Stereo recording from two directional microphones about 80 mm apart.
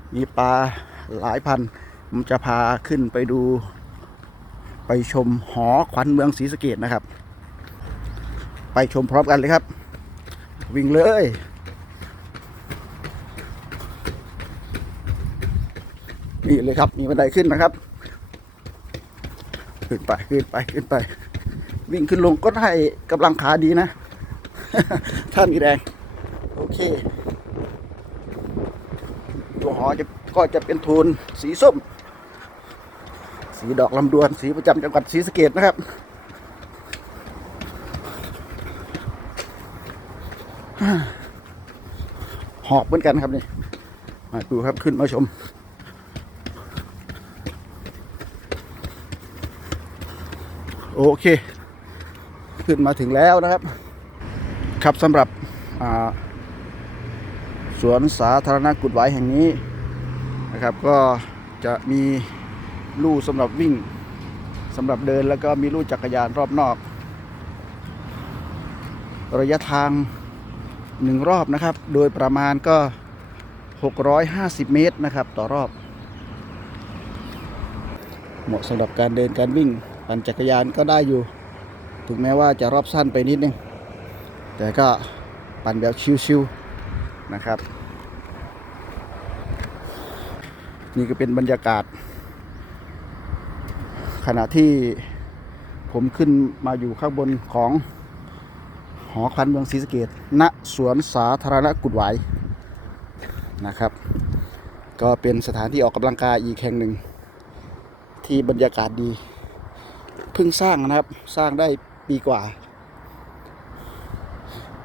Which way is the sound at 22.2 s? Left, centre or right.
Right.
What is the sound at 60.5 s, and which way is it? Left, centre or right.
Speech, centre.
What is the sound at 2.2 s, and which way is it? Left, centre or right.
Speech, centre.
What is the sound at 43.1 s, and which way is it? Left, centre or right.
Speech, right.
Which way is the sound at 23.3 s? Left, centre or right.
Right.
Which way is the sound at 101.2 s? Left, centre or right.
Right.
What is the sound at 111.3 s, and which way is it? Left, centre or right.
Speech, right.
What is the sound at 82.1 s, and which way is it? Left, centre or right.
Speech, right.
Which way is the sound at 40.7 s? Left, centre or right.
Right.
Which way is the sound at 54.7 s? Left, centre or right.
Centre.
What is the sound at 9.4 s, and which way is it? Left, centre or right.
Speech, centre.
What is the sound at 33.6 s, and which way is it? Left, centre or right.
Speech, right.